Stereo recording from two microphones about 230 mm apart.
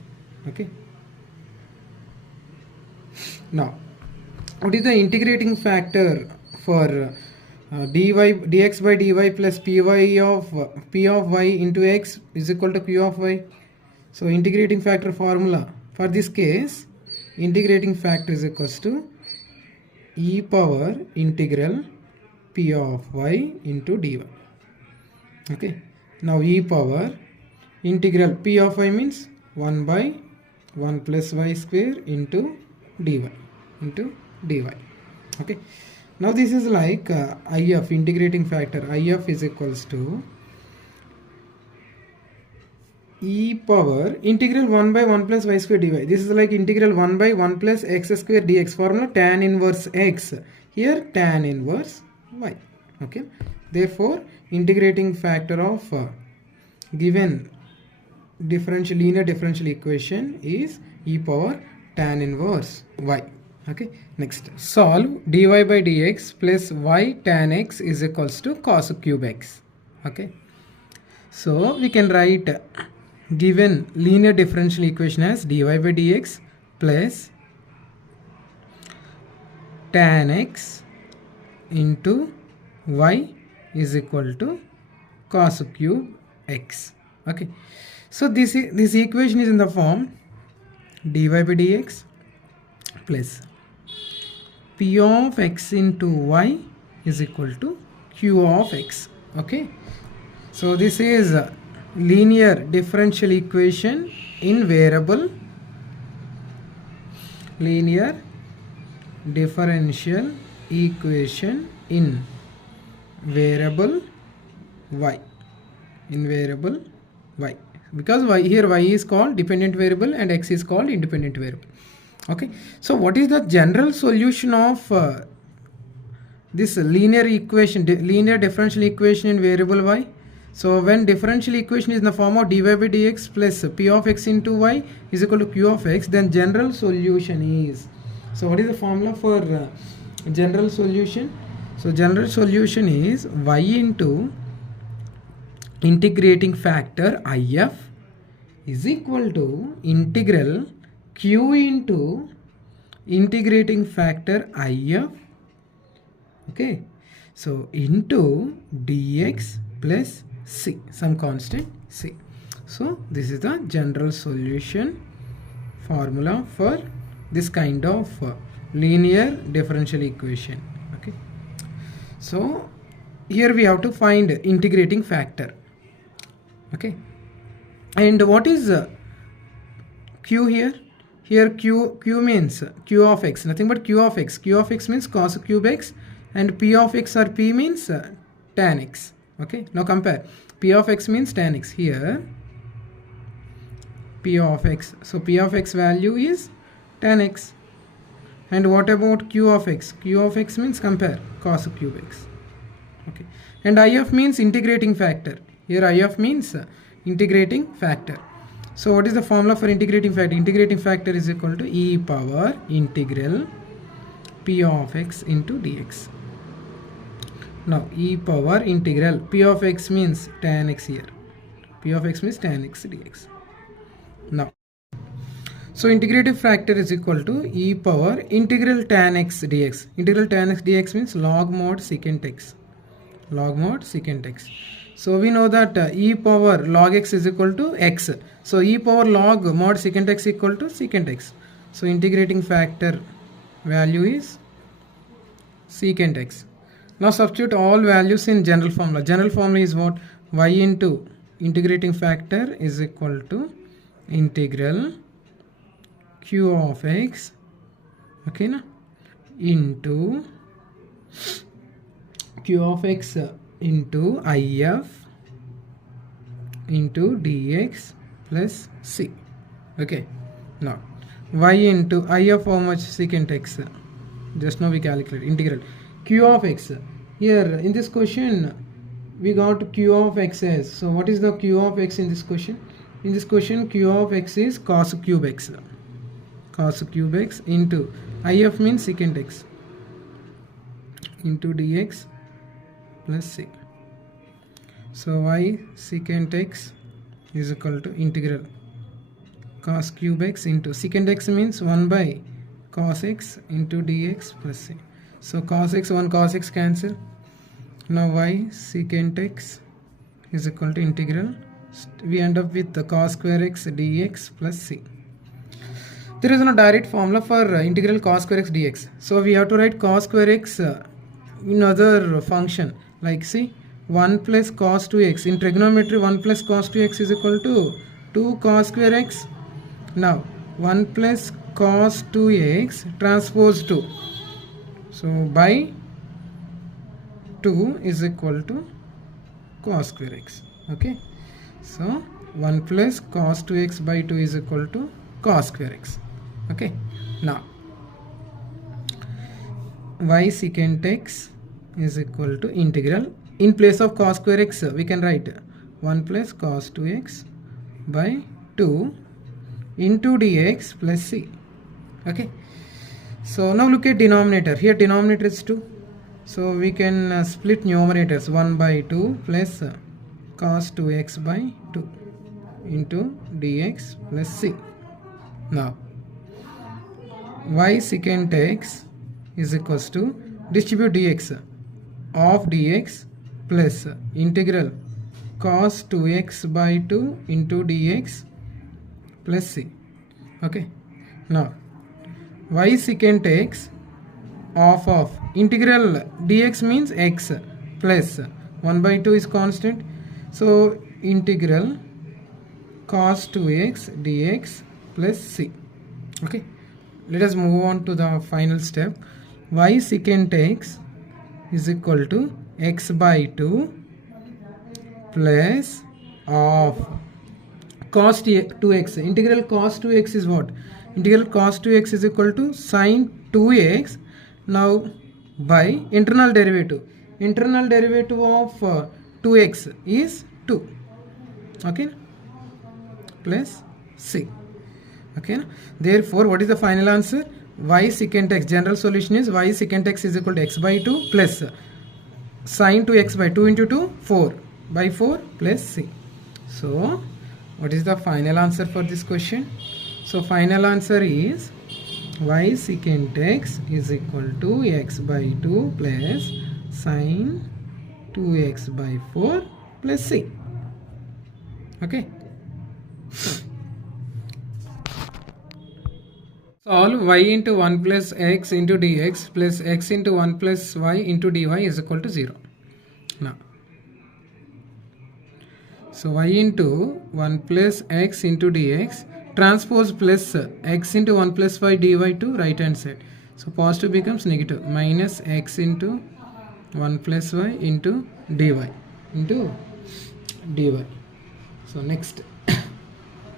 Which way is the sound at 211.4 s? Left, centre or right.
Left.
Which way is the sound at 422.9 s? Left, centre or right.
Right.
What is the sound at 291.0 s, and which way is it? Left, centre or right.
Speech, right.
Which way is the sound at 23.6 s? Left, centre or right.
Right.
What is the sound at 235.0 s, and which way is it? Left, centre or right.
Speech, right.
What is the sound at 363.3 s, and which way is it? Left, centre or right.
Speech, right.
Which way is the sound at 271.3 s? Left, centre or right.
Right.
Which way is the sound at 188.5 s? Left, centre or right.
Left.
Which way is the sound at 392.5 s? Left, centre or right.
Right.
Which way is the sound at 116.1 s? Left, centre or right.
Left.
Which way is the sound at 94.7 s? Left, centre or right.
Left.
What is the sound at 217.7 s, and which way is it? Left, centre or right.
Speech, left.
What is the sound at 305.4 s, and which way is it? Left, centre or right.
Speech, right.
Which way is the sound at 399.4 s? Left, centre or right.
Right.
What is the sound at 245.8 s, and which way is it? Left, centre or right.
Speech, right.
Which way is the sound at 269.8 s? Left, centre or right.
Right.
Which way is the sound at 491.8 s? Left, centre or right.
Right.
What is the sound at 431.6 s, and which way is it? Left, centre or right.
A woman's voice, right.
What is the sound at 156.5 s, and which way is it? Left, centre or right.
Speech, left.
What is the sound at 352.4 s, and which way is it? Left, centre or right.
Speech, right.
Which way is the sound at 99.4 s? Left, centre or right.
Left.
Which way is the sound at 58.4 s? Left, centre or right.
Right.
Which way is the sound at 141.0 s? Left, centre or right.
Left.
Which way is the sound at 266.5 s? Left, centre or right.
Right.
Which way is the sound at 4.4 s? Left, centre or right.
Right.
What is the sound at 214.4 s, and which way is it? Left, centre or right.
Speech, left.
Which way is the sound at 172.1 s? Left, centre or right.
Left.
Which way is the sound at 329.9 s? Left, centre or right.
Right.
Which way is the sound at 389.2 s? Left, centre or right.
Right.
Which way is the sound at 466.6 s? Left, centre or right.
Right.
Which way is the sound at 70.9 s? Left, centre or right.
Left.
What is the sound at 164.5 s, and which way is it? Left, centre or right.
Speech, left.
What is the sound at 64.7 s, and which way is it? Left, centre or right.
Speech, left.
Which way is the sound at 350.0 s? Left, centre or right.
Right.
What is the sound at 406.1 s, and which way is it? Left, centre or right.
Speech, right.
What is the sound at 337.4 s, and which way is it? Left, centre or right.
Speech, right.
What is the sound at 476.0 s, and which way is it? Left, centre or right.
Speech, right.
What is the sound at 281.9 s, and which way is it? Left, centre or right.
Speech, right.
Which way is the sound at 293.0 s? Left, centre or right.
Right.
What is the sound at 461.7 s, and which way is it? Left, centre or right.
A woman's voice, right.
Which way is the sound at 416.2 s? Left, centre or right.
Right.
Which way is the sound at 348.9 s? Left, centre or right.
Right.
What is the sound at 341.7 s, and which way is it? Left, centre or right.
A man's voice, right.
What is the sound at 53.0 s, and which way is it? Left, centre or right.
A woman's voice, right.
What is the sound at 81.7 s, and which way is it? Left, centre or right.
A man's voice, left.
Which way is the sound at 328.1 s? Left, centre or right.
Right.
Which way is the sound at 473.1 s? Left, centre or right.
Right.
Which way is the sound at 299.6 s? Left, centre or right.
Right.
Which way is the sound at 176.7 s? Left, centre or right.
Left.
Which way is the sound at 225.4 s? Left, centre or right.
Right.